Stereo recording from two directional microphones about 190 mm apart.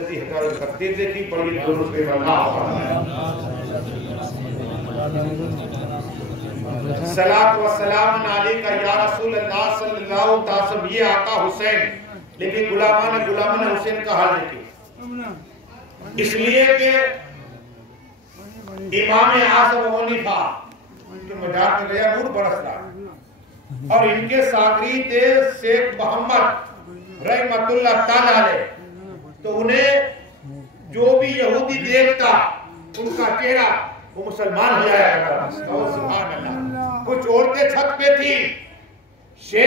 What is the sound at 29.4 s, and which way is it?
A man's voice, 60° right (ahead or behind).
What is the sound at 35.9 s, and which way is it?
Speech, 50° right (ahead or behind).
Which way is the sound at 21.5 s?
45° right (ahead or behind).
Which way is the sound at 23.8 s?
40° right (ahead or behind).